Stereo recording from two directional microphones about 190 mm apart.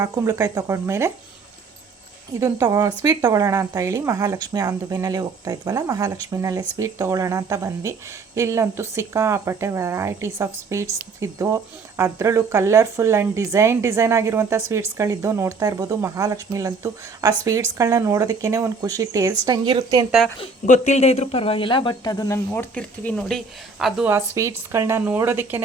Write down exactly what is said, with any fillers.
ಕುಂಬಳಕಾಯಿ ತೊಗೊಂಡ್ಮೇಲೆ ಇದನ್ನು ತಗೋ ಸ್ವೀಟ್ ತೊಗೊಳ್ಳೋಣ ಅಂತ ಹೇಳಿ ಮಹಾಲಕ್ಷ್ಮಿ ಆಂದುವೆನಲ್ಲೇ ಹೋಗ್ತಾ ಇದ್ವಲ್ಲ, ಮಹಾಲಕ್ಷ್ಮಿನಲ್ಲೇ ಸ್ವೀಟ್ ತೊಗೊಳ್ಳೋಣ ಅಂತ ಬಂದ್ವಿ. ಇಲ್ಲಂತೂ ಸಿಕ್ಕಾಪಟ್ಟೆ ವೆರೈಟೀಸ್ ಆಫ್ ಸ್ವೀಟ್ಸ್ ಇದ್ದು, ಅದರಲ್ಲೂ ಕಲರ್ಫುಲ್ ಆ್ಯಂಡ್ ಡಿಸೈನ್ ಡಿಸೈನ್ ಆಗಿರುವಂಥ ಸ್ವೀಟ್ಸ್ಗಳಿದ್ದು ನೋಡ್ತಾ ಇರ್ಬೋದು. ಮಹಾಲಕ್ಷ್ಮಿಲಂತೂ ಆ ಸ್ವೀಟ್ಸ್ಗಳನ್ನ ನೋಡೋದಕ್ಕೇ ಒಂದು ಖುಷಿ. ಟೇಸ್ಟ್ ಹೆಂಗಿರುತ್ತೆ ಅಂತ ಗೊತ್ತಿಲ್ಲದೆ ಇದ್ರೂ ಪರವಾಗಿಲ್ಲ, ಬಟ್ ಅದು ನಾನು ನೋಡ್ತಿರ್ತೀವಿ ನೋಡಿ, ಅದು ಆ ಸ್ವೀಟ್ಸ್ಗಳನ್ನ ನೋಡೋದಕ್ಕೇ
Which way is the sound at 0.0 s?
15° right (ahead or behind).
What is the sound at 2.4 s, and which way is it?
Speech, 20° right (ahead or behind).